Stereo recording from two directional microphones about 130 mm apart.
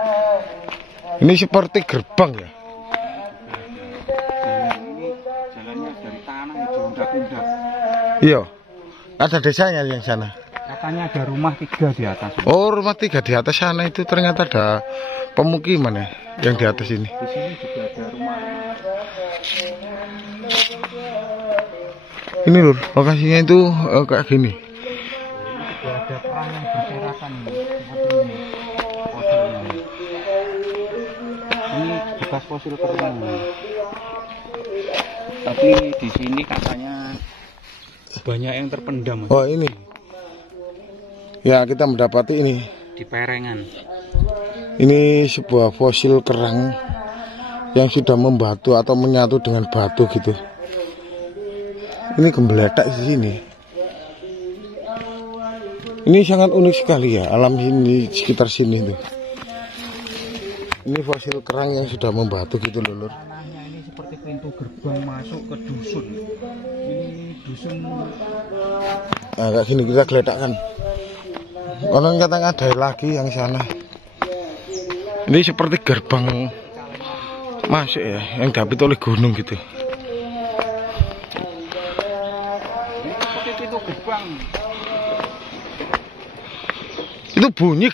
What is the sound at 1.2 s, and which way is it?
Speech, 5° right (ahead or behind).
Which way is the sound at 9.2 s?
35° right (ahead or behind).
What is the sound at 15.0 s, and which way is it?
Speech, 15° right (ahead or behind).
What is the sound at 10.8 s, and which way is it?
Speech, 20° right (ahead or behind).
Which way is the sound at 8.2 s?
20° right (ahead or behind).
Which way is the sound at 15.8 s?
5° left (ahead or behind).